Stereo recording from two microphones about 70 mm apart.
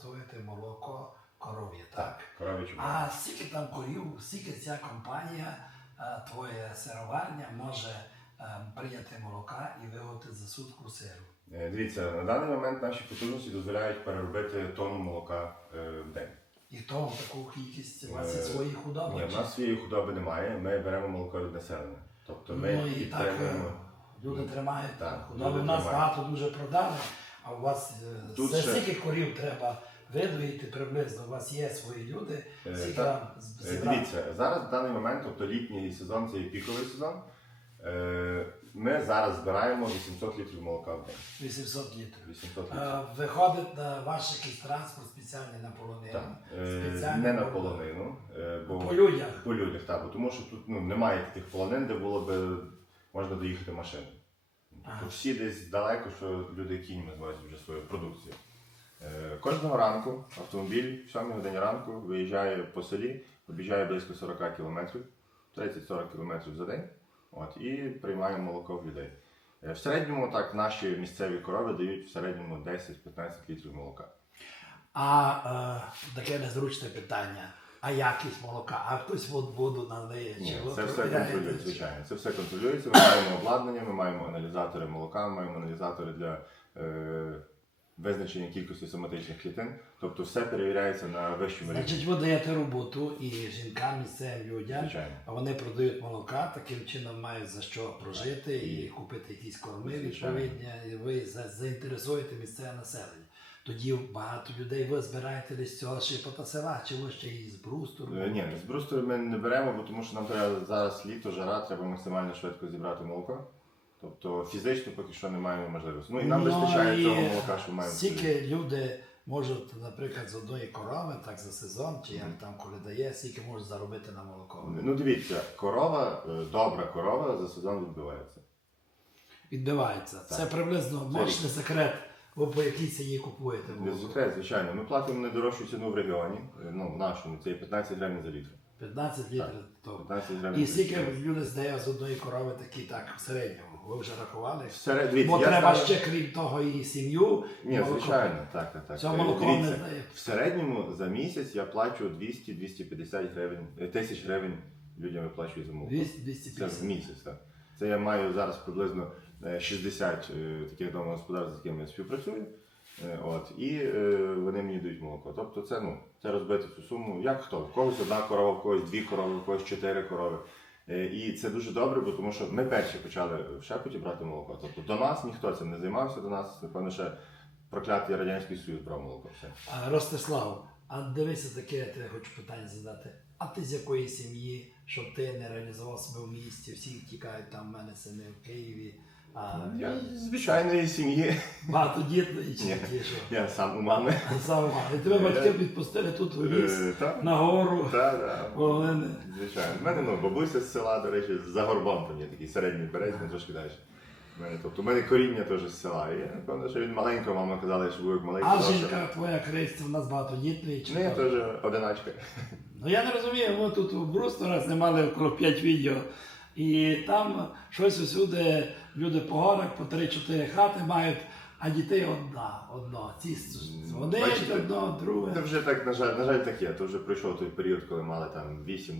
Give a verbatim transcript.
Готуєте молоко коров'є, так? Коров'яче молоко. А скільки там корів, скільки ця компанія, твоя сироварня може прийняти молока і виготовити за сутку сиру? Дивіться, на даний момент наші потужності дозволяють переробити тонну молока в день. І то таку кількість у вас є своєї худоби? Ні, у нас своєї худоби немає, ми беремо молоко від населення. Тобто ми ну, і так люди тримають, так, худоби у нас багато дуже продали, а у вас за скільки корів треба видоїти приблизно, у вас є свої люди, скільки там зібрати? Дивіться, зараз в даний момент, тобто літній сезон, це є піковий сезон, ми зараз збираємо вісімсот літрів молока в день. вісімсот літрів. вісімсот літрів. Виходить на ваш якийсь транспорт спеціальний на полонину? Так. Спеціальний не на полонину. Бо по людях? По людях, так. Бо тому що тут ну, немає таких полонин, де було б можна доїхати машиною. Ага. Всі десь далеко, що люди кіньми звозять вже свою продукцію. Кожного ранку автомобіль в сьомій годині ранку виїжджає по селі, об'їжджає близько сорок кілометрів, тридцять-сорок кілометрів за день. От, і приймаємо молоко в людей. В середньому так наші місцеві корови дають в середньому десять-п'ятнадцять літрів молока. А е, таке незручне питання. А якість молока? А хтось воду налиє? Ні, це все контролюється, звичайно. Це все контролюється. Ми маємо обладнання, ми маємо аналізатори молока, ми маємо аналізатори для е, визначення кількості соматичних клітин. Тобто все перевіряється на вищому рівні. Значить, ви даєте роботу і жінкам, місцевим людям, а вони продають молока, таким чином мають за що прожити і купити якісь корми відповідні, і ви заінтересуєте місцеве населення. Тоді багато людей ви збираєте десь цього шипота села, чи ви ще і з брустору? Ні, з брустору ми не беремо, бо тому що нам треба зараз літо, жара, треба максимально швидко зібрати молоко. Тобто фізично поки що не маємо можливості. Ну і нам вистачає ну, того молока, що маємо. Скільки люди можуть, наприклад, з одної корови, так за сезон, чи як там коли дає, скільки можуть заробити на молоко? Ну дивіться, корова, добра корова за сезон відбивається. Відбивається. Так. Це приблизно, можете секрет, ви по якійсь її купуєте молоко? Не секрет, звичайно. Ми платимо найдорожчу ціну в регіоні, ну в нашому, це п'ятнадцять гривень за літр. п'ятнадцять літрів. То. І скільки люди здає з одної корови такі так в середньому? Ви вже рахували? Серед... Бо треба знаю... ще крім того і сім'ю. Ні, молоко. Звичайно, так, так, так. Цього молоко не здає. В середньому за місяць я плачу двісті-двісті п'ятдесят гривень, тисяч гривень людям виплачую за молоко. двісті-двісті п'ятдесят? Це в місяць, так. Це я маю зараз приблизно шістдесят е, таких домогосподарств, з якими я співпрацюю. Е, от, і е, вони мені дають молоко. Тобто це, ну, це розбити цю суму, як хто. В когось одна корова, в когось дві корови, в когось чотири корови. І це дуже добре, бо тому що ми перші почали в Шепоті брати молоко. Тобто до нас ніхто цим не займався, до нас, напевно, ще проклятий Радянський Союз брав молоко. Все. Ростислав, а дивися таке, я хочу питання задати. А ти з якої сім'ї, щоб ти не реалізував себе в місті, всі тікають там в мене сини в Києві? А, я і... звичайної сім'ї. Багатодітної чи ті, що? Я сам у мами. Сам у мами. І тебе батьки відпустили тут у ліс, на гору. Так, так. Звичайно. У мене ну, бабуся з села, до речі, за горбом там є такий середній берег, трошки далі. Тобто у мене коріння теж з села. І я напевно, що від маленького мама казала, що був маленький. А жінка твоя Кристя, у нас багатодітний? Чи не, я теж одиначка. Ну я не розумію, ми тут у Брусторах знімали около п'ять відео. І там щось усюди люди по горах, по три-чотири хати мають, а дітей одна, одно. Ці вони одно, друге. Це вже так, на жаль, на жаль, так є. То вже пройшов той період, коли мали там вісім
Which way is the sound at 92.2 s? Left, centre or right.
Centre.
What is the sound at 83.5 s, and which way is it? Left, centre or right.
A man's voice, centre.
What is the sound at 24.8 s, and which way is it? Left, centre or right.
Speech, centre.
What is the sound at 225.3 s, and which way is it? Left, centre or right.
A man's voice, centre.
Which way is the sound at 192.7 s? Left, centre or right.
Centre.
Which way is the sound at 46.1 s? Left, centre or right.
Centre.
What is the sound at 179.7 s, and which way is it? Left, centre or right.
Speech, centre.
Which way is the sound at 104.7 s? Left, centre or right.
Centre.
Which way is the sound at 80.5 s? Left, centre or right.
Centre.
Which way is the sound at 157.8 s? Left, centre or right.
Centre.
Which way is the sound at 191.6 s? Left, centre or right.
Centre.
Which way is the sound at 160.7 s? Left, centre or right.
Centre.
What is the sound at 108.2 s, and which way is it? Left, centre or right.
Speech, centre.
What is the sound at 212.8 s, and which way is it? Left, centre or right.
A man's voice, centre.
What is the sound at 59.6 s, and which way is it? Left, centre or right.
Speech, centre.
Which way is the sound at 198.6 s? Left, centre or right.
Centre.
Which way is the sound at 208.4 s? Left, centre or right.
Centre.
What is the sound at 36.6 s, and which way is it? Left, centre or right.
Speech, centre.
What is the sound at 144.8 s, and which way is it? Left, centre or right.
Speech, centre.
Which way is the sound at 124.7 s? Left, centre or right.
Centre.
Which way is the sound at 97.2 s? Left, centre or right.
Centre.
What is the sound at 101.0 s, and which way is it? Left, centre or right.
Speech, centre.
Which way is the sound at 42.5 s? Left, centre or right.
Centre.